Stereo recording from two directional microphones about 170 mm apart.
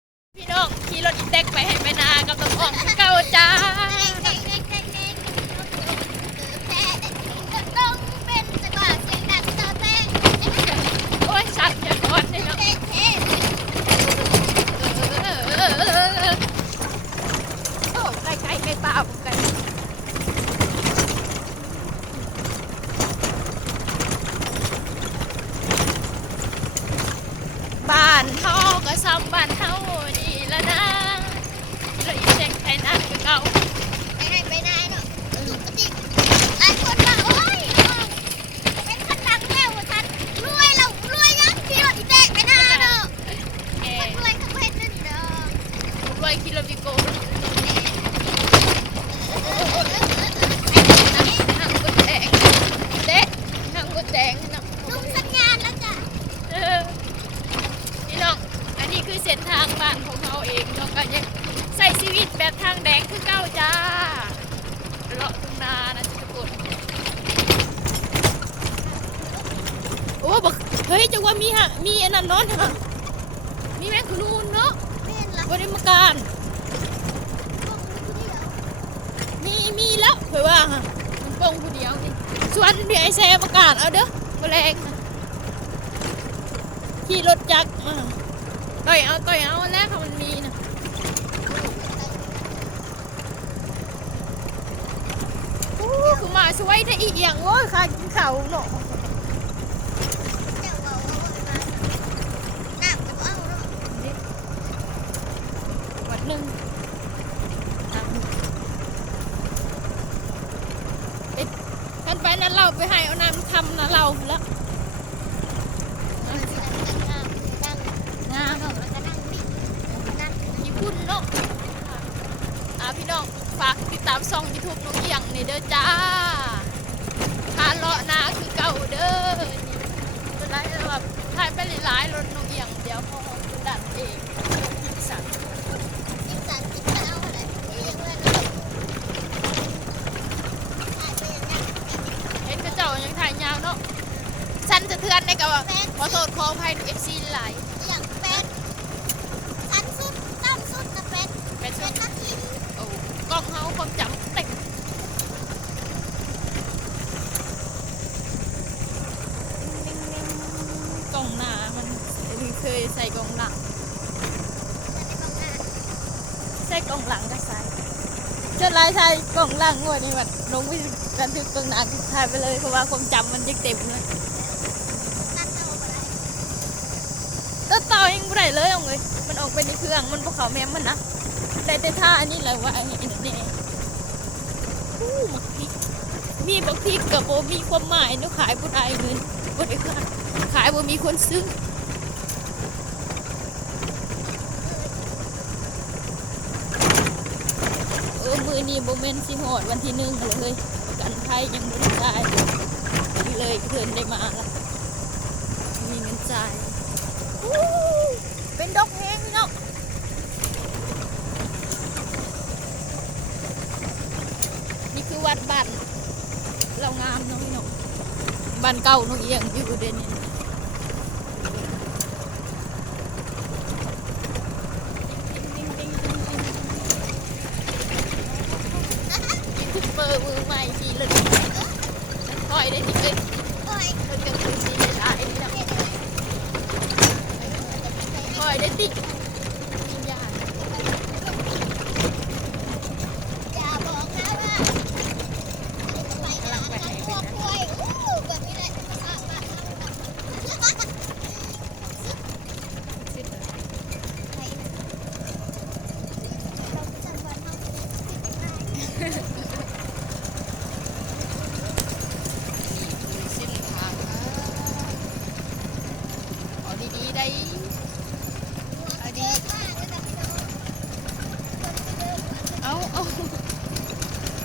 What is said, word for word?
พี่น้องขี่รถอีแตกไปให้ไปนากับน้องอ่องเก่าจ้าโอ้ยสัตว์อย่าก่อนเลยเนาะโอ้ไก่ไก่ไก่ป่าผมกันบ้านเฮาก็ซ้ำบ้านเฮาดีแล้วนะเราอีแตกไปนาคือเก่าไปให้ไปนาเนาะจุกกระดิกหลายคนว่าโอ้ยเป็นคนดังแล้วท่านรวยเรารวยยังขี่รถอีแตกไปนาเนาะคนรวยเขาเห็นนั่นเนาะรวยขี่รถวิโก้แดงนะลุงสัญญาณแล้วจ้ะนี่น้องอันนี้คือเส้นทางบ้านของเราเองน้องก็ยังใส่ชีวิตแบบทางแดงคือเก้าจ้าเลาะทุ่งนานะทุกคนโอ้บอกเฮ้ยจังว่ามีฮะมีอันนั้นนอนฮะมีแมงขนูนเนาะบริมาการมีมีแล้วเผยว่าฮะมันปงคนเดียวนี่ส่วนเดี๋ยวไอแซมประกาศเอาเด้อมาแรงขี่รถจักรมาต่อยเอาต่อยเอาแล้วค่ะมันมีนะโอ้คือมาช่วยได้อีกอย่างโอ้ยค่ะกินข้าวเนาะวัดหนึ่งกันไปนั้นเราไปให้เอาน้ำทำนะเราแล้วงามแล้วก็นั่งดิ่งนั่งญี่ปุ่นเนาะอ่าพี่น้องฝากติดตามช่องยูทูบน้องเอียงนี่เด้อจ้าคาเลาะนาคือเก่าเด้อนี่เป็นไรแบบถ่ายไปหลายๆรถน้องเอียงเดี๋ยวพอดันเองสั่งยิ่งสั่งยิ่งเอาอะไรเองเลยเจ้ายังถ่ายยาวเนาะฉันจะเทือนได้กับว่าขอโทษขออภัยดูเอฟซีหลายอย่างเป็ดฉันสุดตั้มสุดนะเป็ดเป็ดนาทีโอ้กล้องเฮาความจำเต็มกล้องหน้ามันเคยใส่กล้องหลังใส่กล้องหลังก็ใส่เจ้าลายใส่กล้องหลังงวดนี่มันลงไปบันทึกกล้องหน้าถ่ายไปเลยเพราะว่าความจำมันยังเต็มเลยตัดต่อยังไม่ได้เลยเอาเลยมันออกไปในเครื่องมันพวกเขาแม่มันนะแต่แต่ท่าอันนี้แหละว่าไอ้นี่เนี่ยอู้มักพีมีบางทีกับโบมีความหมายเนาะขายบุได้เงินบุได้ขายขายโบมีคนซื้อเออมือนี่โบเมนสิหอดวันที่หนึ่งเลยประกันภัยยังไม่ได้จ่ายเลยเพื่อนได้มาละมีเงินจ่ายเป็นดอกแห้งเนาะนี่คือวัดบ้านเรางามเนาะพี่น้องบ้านเก่าน้องเอียงอยู่เด่นนี่เปิดมือใหม่ทีเลยคอยได้ทีเลยคอยมันจะคือทีได้นี่นะคอยได้ติวิญญาณอย่าบอกนะว่าไปหลังไปไหนไปนะแบบนี้เลยจะมาสร้างบ้านดีๆได้เอาเอา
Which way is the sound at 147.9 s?
25° right (ahead or behind).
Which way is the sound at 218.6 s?
35° right (ahead or behind).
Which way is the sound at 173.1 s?
45° right (ahead or behind).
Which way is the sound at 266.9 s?
15° left (ahead or behind).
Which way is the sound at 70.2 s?
50° right (ahead or behind).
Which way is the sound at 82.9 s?
40° right (ahead or behind).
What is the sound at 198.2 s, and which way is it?
Speech, 35° right (ahead or behind).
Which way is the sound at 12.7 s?
45° right (ahead or behind).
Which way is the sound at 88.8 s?
60° right (ahead or behind).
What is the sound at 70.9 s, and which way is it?
A woman's voice, 35° right (ahead or behind).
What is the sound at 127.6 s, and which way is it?
Vehicle, centre (ahead or behind).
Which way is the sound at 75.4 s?
40° right (ahead or behind).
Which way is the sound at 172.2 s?
10° right (ahead or behind).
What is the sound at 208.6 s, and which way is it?
Vehicle, 15° right (ahead or behind).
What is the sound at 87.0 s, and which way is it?
Speech, 35° right (ahead or behind).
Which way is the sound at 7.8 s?
25° right (ahead or behind).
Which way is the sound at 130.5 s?
10° right (ahead or behind).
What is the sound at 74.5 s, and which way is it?
A child's voice, 60° right (ahead or behind).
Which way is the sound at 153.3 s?
Centre (ahead or behind).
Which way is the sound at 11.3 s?
Centre (ahead or behind).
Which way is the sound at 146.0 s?
Centre (ahead or behind).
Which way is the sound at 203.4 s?
40° right (ahead or behind).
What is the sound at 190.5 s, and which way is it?
Speech, 50° right (ahead or behind).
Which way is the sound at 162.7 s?
50° right (ahead or behind).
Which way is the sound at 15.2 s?
Centre (ahead or behind).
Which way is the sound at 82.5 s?
60° right (ahead or behind).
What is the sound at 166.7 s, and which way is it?
Speech, 10° right (ahead or behind).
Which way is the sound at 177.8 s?
5° right (ahead or behind).